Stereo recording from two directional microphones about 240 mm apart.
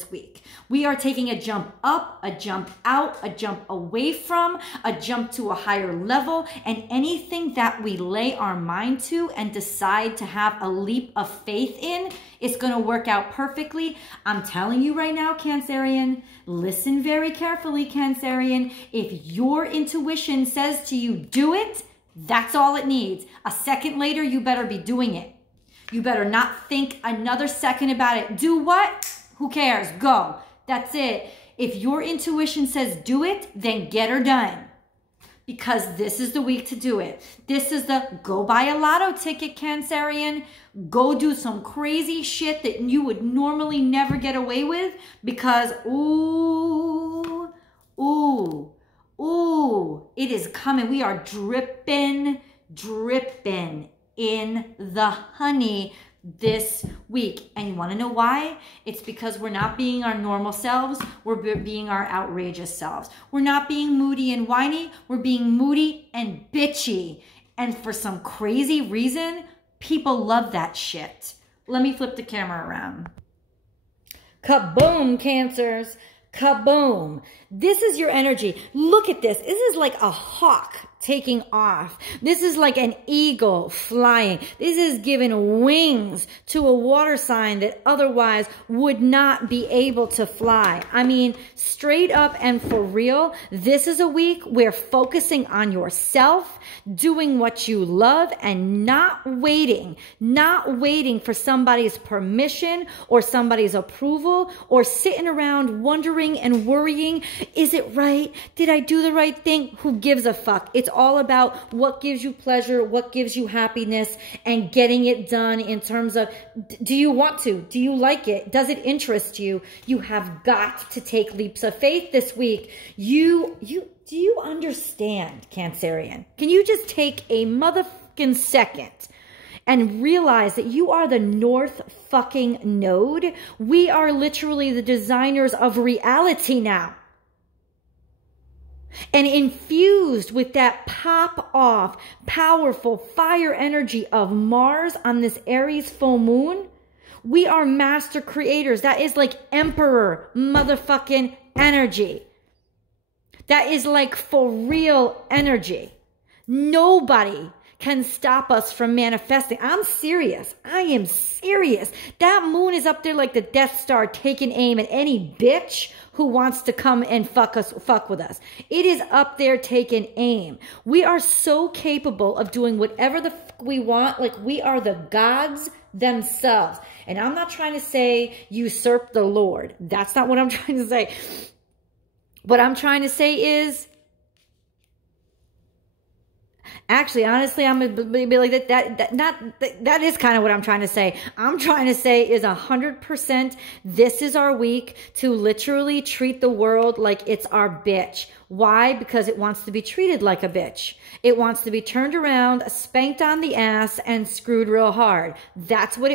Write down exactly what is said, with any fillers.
week. We are taking a jump up, a jump out, a jump away from, a jump to a higher level, and anything that we lay our mind to and decide to have a leap of faith in is going to work out perfectly. I'm telling you right now, Cancerian, listen very carefully, Cancerian. If your intuition says to you, do it, that's all it needs. A second later, you better be doing it. You better not think another second about it. Do what? Who cares? Go. That's it. If your intuition says do it, then get her done. Because this is the week to do it. This is the go buy a lotto ticket, Cancerian. Go do some crazy shit that you would normally never get away with. Because, ooh, ooh, ooh, it is coming. We are dripping, dripping in the honey this week. And you want to know why? It's because we're not being our normal selves. We're being our outrageous selves. We're not being moody and whiny. We're being moody and bitchy. And for some crazy reason, people love that shit. Let me flip the camera around. Kaboom, Cancers. Kaboom. This is your energy. Look at this. This is like a hawk taking off. This is like an eagle flying. This is giving wings to a water sign that otherwise would not be able to fly. I mean, straight up and for real, this is a week where focusing on yourself, doing what you love, and not waiting, not waiting for somebody's permission or somebody's approval, or sitting around wondering and worrying, is it right? Did I do the right thing? Who gives a fuck? It's all about what gives you pleasure, what gives you happiness, and getting it done in terms of, do you want to? Do you like it? Does it interest you? You have got to take leaps of faith this week. You, you, do you understand, Cancerian? Can you just take a motherfucking second and realize that you are the North fucking Node? We are literally the designers of reality now. And infused with that pop off, powerful fire energy of Mars on this Aries full moon, we are master creators. That is like emperor motherfucking energy. That is like for real energy. Nobody can stop us from manifesting. I'm serious. I am serious. That moon is up there like the Death Star taking aim at any bitch who wants to come and fuck us, fuck with us. It is up there taking aim. We are so capable of doing whatever the fuck we want. Like we are the gods themselves. And I'm not trying to say usurp the Lord. That's not what I'm trying to say. What I'm trying to say is, actually, honestly, I'm going to be like that, that, that, not, that, that is kind of what I'm trying to say. I'm trying to say is one hundred percent this is our week to literally treat the world like it's our bitch. Why? Because it wants to be treated like a bitch. It wants to be turned around, spanked on the ass, and screwed real hard. That's what it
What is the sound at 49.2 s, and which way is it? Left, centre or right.
A child's voice, centre.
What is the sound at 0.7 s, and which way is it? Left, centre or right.
A woman's voice, centre.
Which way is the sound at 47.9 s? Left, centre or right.
Centre.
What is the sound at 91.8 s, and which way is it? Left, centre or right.
A woman's voice, right.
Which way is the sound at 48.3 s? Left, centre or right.
Centre.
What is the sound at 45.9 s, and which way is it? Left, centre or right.
Music, centre.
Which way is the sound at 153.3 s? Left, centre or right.
Right.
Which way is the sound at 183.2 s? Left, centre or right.
Right.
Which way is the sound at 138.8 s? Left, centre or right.
Right.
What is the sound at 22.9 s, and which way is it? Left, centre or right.
A woman's voice, centre.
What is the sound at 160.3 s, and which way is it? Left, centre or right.
A woman's voice, right.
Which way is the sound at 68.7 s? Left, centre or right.
Centre.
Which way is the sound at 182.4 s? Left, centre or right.
Right.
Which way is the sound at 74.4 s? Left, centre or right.
Right.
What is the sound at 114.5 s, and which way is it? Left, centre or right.
A woman's voice, right.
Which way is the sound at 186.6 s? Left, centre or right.
Right.